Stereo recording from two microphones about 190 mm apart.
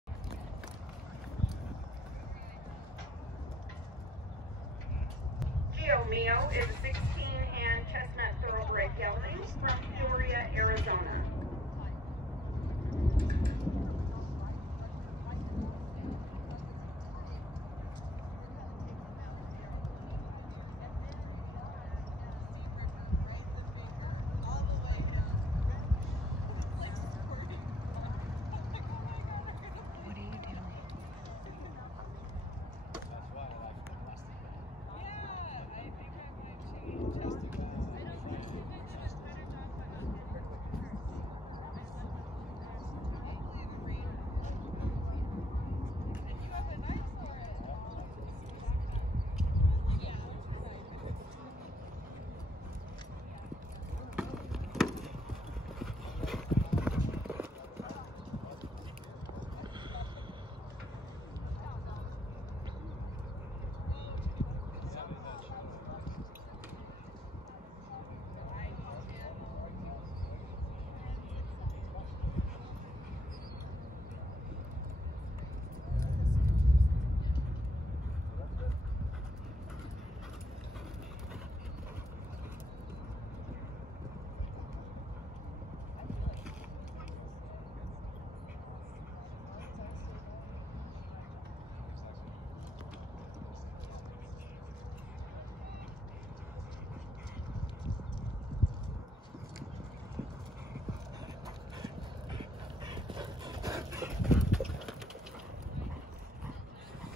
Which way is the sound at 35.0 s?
35° left (ahead or behind).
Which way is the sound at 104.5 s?
Centre (ahead or behind).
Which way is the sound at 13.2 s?
55° right (ahead or behind).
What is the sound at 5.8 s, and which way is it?
Speech, 55° right (ahead or behind).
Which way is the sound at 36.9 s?
40° left (ahead or behind).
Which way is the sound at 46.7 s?
35° left (ahead or behind).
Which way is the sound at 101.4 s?
20° right (ahead or behind).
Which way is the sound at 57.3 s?
15° right (ahead or behind).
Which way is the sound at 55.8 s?
Centre (ahead or behind).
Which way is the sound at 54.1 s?
Centre (ahead or behind).